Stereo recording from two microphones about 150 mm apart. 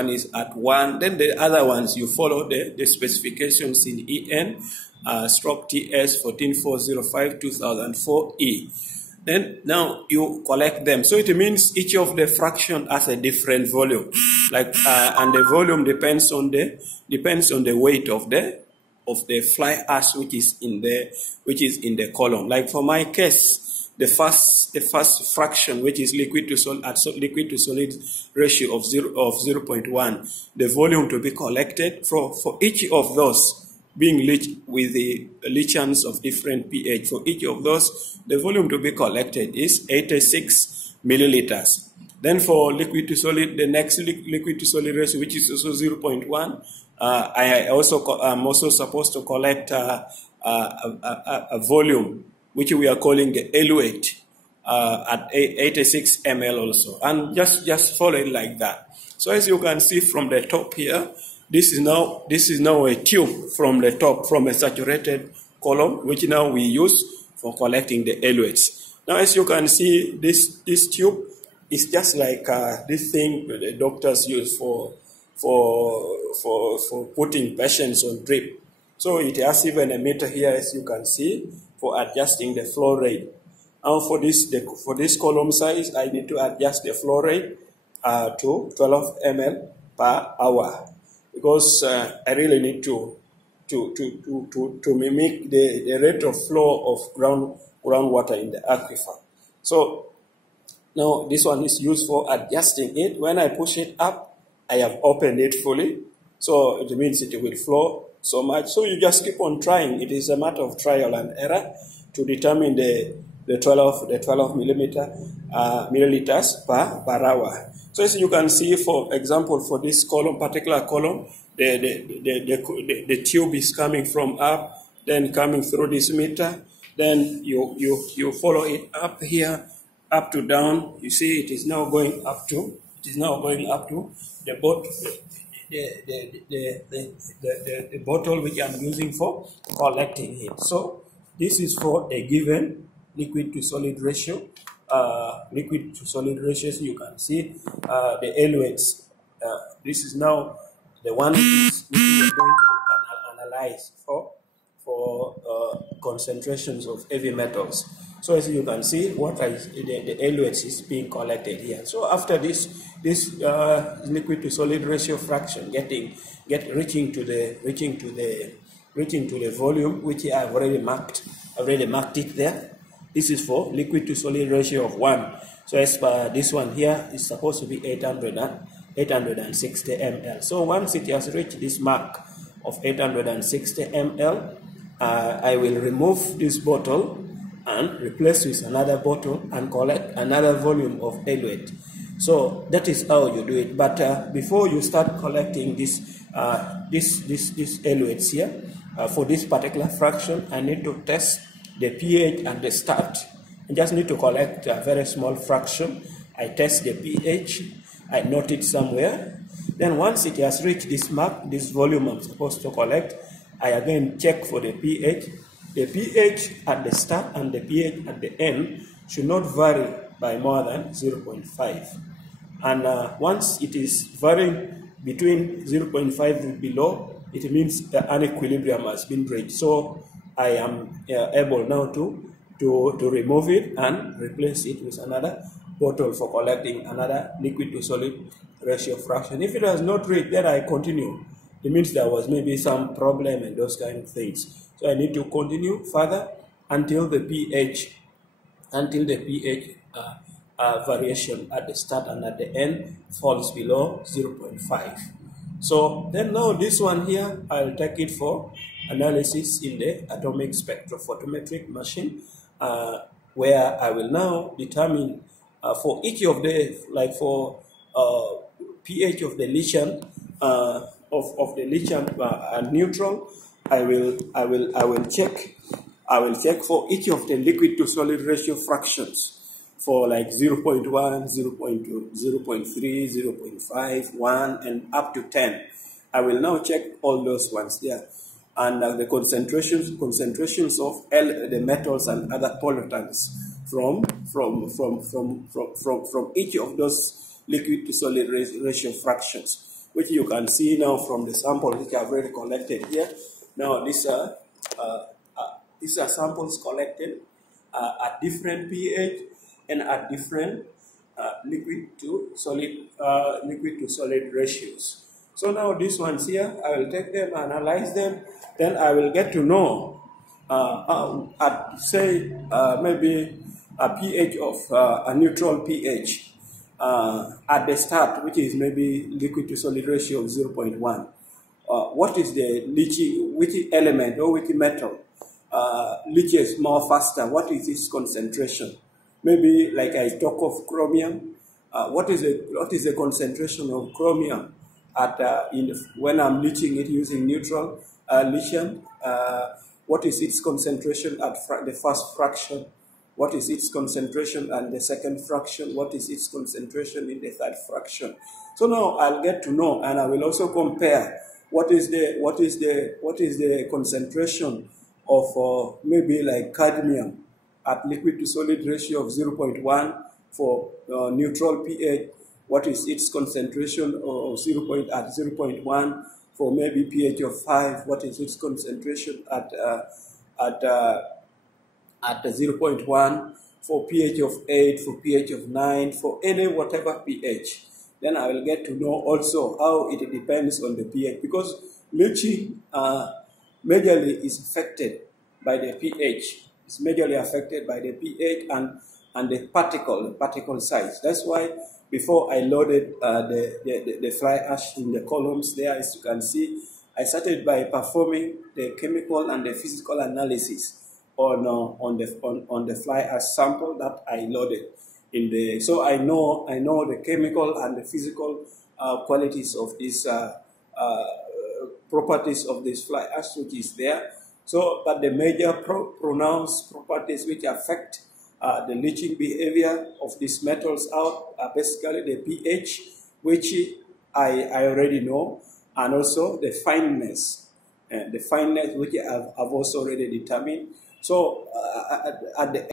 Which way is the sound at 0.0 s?
10° left (ahead or behind).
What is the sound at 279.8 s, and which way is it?
A man's voice, 10° left (ahead or behind).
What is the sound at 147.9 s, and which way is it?
Speech, 25° left (ahead or behind).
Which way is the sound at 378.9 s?
15° left (ahead or behind).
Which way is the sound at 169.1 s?
20° left (ahead or behind).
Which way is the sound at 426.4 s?
45° left (ahead or behind).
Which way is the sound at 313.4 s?
60° left (ahead or behind).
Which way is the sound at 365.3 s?
20° left (ahead or behind).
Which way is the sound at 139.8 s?
15° left (ahead or behind).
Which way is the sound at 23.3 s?
10° left (ahead or behind).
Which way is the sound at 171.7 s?
35° left (ahead or behind).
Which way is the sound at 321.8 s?
15° left (ahead or behind).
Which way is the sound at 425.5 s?
25° left (ahead or behind).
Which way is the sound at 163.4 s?
50° left (ahead or behind).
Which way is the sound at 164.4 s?
35° left (ahead or behind).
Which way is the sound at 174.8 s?
35° left (ahead or behind).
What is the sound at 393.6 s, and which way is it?
A man's voice, 40° left (ahead or behind).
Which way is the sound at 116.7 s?
35° left (ahead or behind).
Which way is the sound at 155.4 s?
25° left (ahead or behind).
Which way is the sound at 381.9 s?
15° left (ahead or behind).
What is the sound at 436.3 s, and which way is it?
Speech, 45° left (ahead or behind).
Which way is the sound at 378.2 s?
45° left (ahead or behind).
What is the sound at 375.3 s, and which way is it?
Speech, 20° left (ahead or behind).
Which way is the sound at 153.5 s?
25° left (ahead or behind).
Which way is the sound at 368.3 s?
20° left (ahead or behind).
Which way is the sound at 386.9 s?
20° left (ahead or behind).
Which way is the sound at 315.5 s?
30° left (ahead or behind).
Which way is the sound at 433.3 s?
45° left (ahead or behind).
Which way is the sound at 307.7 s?
40° left (ahead or behind).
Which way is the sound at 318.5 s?
30° left (ahead or behind).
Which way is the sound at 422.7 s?
45° left (ahead or behind).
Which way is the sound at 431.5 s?
45° left (ahead or behind).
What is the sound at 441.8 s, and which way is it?
Speech, 45° left (ahead or behind).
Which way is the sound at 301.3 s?
30° left (ahead or behind).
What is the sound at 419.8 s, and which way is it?
Speech, 45° left (ahead or behind).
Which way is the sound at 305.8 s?
30° left (ahead or behind).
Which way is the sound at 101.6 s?
30° left (ahead or behind).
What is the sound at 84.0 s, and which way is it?
Speech, 30° left (ahead or behind).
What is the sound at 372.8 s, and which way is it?
Speech, 20° left (ahead or behind).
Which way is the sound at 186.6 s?
30° left (ahead or behind).